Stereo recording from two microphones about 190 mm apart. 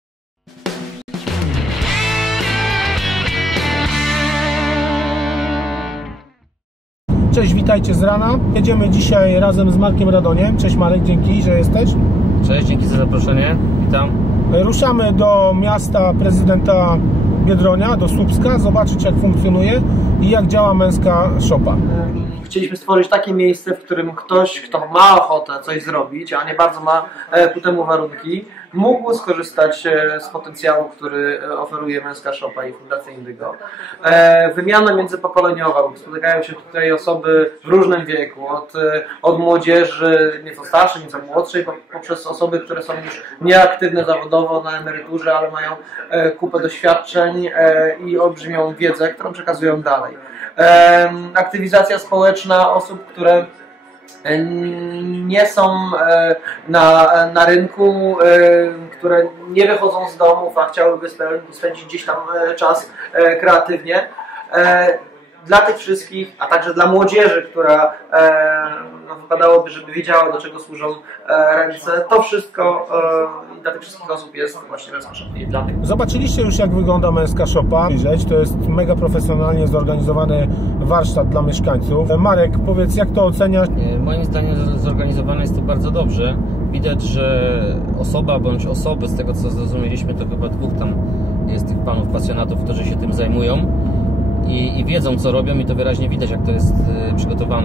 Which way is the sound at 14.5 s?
15° left (ahead or behind).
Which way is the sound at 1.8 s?
Centre (ahead or behind).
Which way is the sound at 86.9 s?
15° right (ahead or behind).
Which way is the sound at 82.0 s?
20° left (ahead or behind).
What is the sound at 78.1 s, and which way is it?
Speech, 15° left (ahead or behind).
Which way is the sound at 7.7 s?
15° left (ahead or behind).